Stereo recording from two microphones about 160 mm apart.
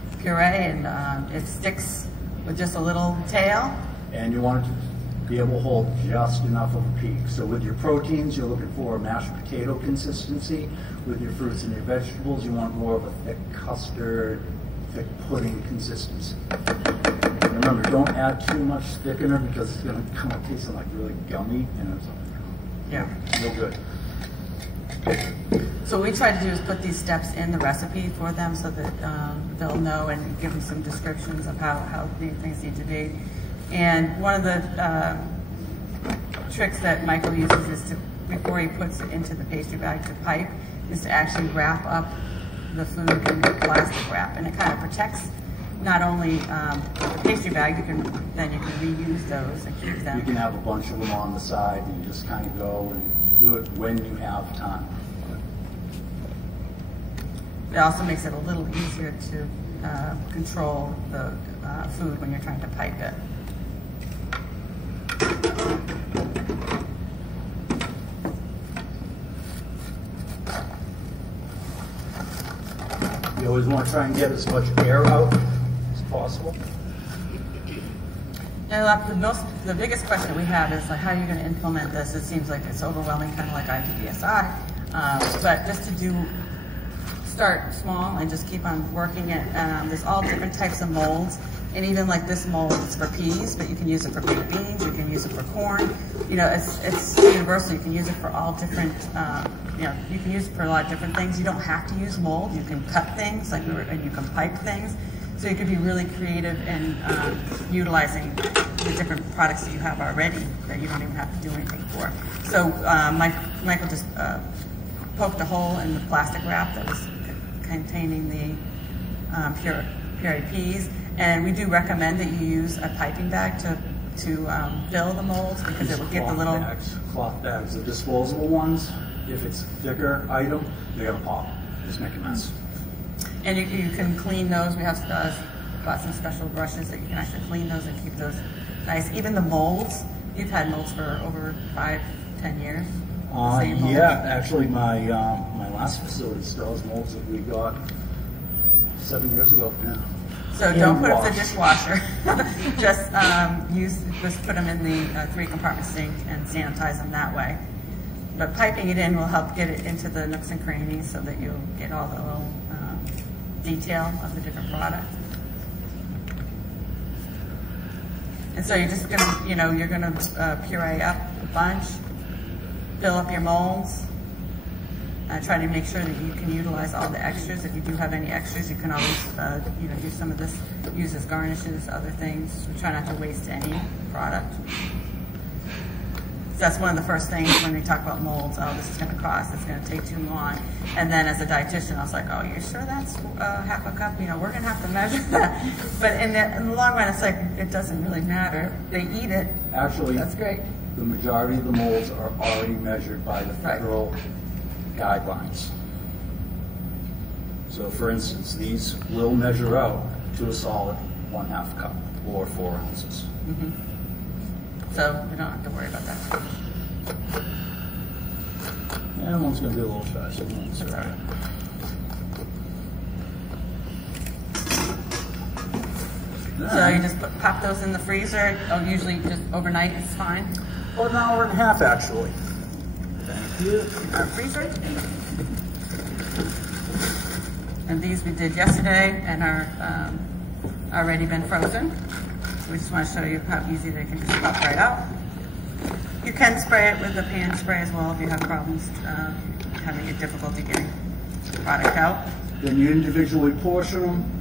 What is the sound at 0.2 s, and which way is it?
A woman's voice, centre (ahead or behind).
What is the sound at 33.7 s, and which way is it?
Speech, 5° left (ahead or behind).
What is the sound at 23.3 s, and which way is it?
Speech, 5° left (ahead or behind).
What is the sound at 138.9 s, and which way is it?
A woman's voice, 5° left (ahead or behind).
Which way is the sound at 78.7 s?
Centre (ahead or behind).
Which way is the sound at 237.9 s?
10° right (ahead or behind).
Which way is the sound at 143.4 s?
5° left (ahead or behind).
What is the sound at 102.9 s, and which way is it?
A man's voice, centre (ahead or behind).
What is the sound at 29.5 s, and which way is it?
Speech, 5° left (ahead or behind).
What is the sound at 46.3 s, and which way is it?
A man's voice, 5° left (ahead or behind).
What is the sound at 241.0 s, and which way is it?
Speech, 10° right (ahead or behind).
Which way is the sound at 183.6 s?
Centre (ahead or behind).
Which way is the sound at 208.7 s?
Centre (ahead or behind).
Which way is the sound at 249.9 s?
Centre (ahead or behind).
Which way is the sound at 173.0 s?
5° left (ahead or behind).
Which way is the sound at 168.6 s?
5° left (ahead or behind).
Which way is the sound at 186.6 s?
5° left (ahead or behind).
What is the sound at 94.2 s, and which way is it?
Speech, 20° right (ahead or behind).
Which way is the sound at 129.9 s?
5° left (ahead or behind).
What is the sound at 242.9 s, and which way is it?
A woman's voice, 10° right (ahead or behind).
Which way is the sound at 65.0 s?
Centre (ahead or behind).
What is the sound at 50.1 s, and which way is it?
Speech, 5° left (ahead or behind).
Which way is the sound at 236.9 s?
5° right (ahead or behind).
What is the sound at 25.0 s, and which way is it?
Burping, 5° left (ahead or behind).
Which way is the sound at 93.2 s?
5° right (ahead or behind).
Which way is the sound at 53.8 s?
5° left (ahead or behind).